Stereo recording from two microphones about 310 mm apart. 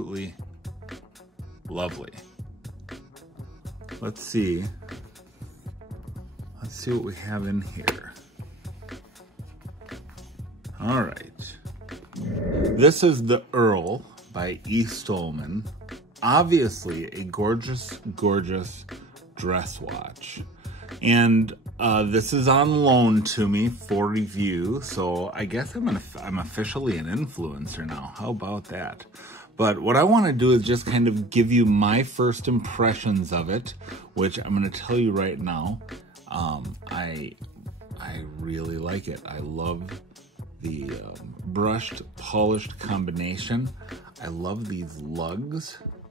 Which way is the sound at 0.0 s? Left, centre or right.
Centre.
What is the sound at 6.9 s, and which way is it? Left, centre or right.
Speech, centre.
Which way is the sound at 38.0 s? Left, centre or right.
Centre.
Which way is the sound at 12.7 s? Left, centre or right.
Centre.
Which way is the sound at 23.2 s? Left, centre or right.
Centre.